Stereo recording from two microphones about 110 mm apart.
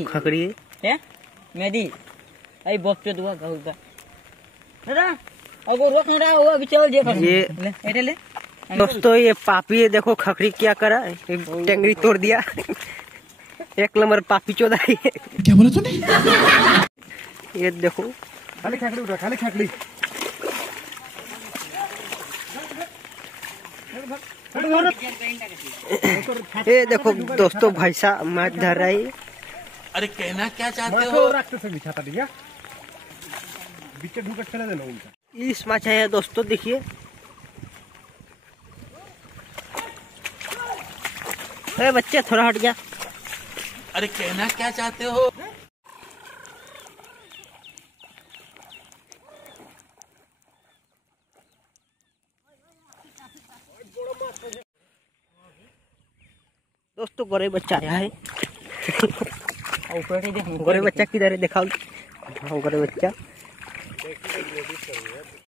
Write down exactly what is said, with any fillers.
खकड़ी है मेदी आई बप पे दुआ गौदा दादा अब रोक नहीं रहा वो अभी चल जे ये एटे ले दोस्तों ये पापी देखो खकड़ी क्या करा टेंगरी तोड़ दिया एक नंबर पापी चौधा है क्या बोला तूने ये देखो खाली खकड़ी उठा खाली खकड़ी ये देखो दोस्तों भैंसा माछ धर रही अरे कहना क्या चाहते हो रखते से बिछाता दिया बीच ढूंढकर चले देना उनका इस माछ है दोस्तों देखिए अरे बच्चे थोड़ा हट गया अरे कहना क्या चाहते हो दोस्तों गोरे बच्चा आया है गोरे बच्चा किधर है दिखाओ गोरे बच्चा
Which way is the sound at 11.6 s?
35° right (ahead or behind).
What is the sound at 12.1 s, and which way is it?
Speech, 20° right (ahead or behind).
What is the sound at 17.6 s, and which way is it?
Speech, 10° right (ahead or behind).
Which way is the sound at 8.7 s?
15° right (ahead or behind).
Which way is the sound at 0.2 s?
5° left (ahead or behind).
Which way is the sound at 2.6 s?
90° right.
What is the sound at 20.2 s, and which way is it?
Splash, 5° right (ahead or behind).